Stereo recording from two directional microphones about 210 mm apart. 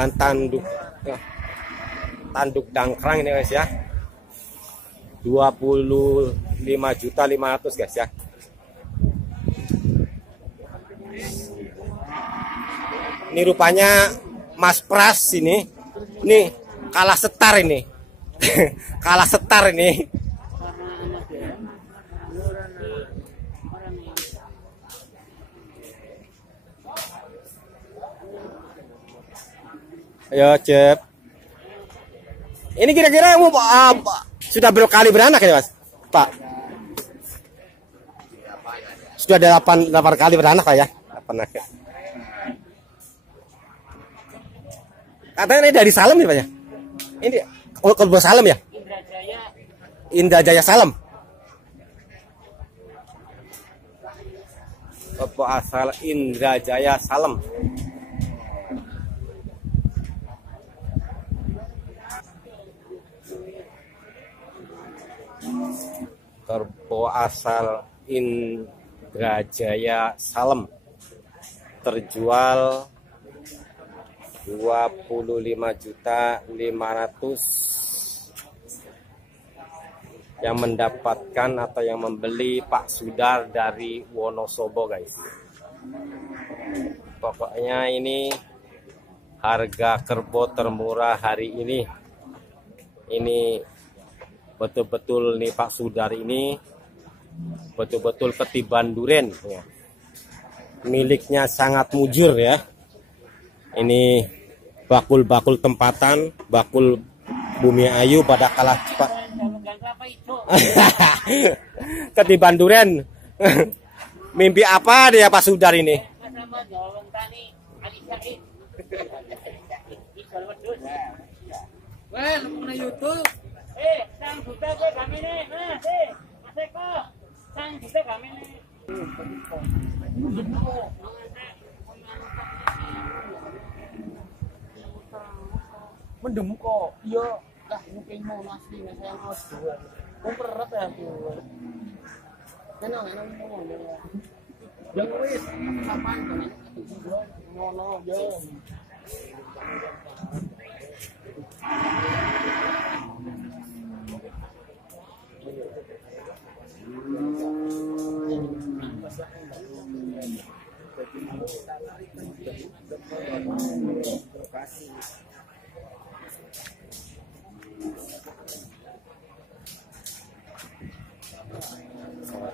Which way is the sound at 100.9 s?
10° left (ahead or behind).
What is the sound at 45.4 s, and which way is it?
Speech, 10° right (ahead or behind).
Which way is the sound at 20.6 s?
45° right (ahead or behind).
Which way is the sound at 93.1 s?
5° left (ahead or behind).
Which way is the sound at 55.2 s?
5° right (ahead or behind).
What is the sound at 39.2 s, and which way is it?
A man's voice, 15° right (ahead or behind).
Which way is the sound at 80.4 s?
10° left (ahead or behind).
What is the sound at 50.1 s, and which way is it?
Speech, 15° right (ahead or behind).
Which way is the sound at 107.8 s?
35° left (ahead or behind).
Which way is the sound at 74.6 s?
5° left (ahead or behind).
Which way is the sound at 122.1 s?
50° left (ahead or behind).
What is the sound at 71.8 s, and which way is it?
Speech, 10° left (ahead or behind).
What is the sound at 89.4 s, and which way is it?
Speech, 5° left (ahead or behind).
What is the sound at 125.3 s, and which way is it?
Speech, 25° right (ahead or behind).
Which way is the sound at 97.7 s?
5° left (ahead or behind).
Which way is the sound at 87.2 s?
5° left (ahead or behind).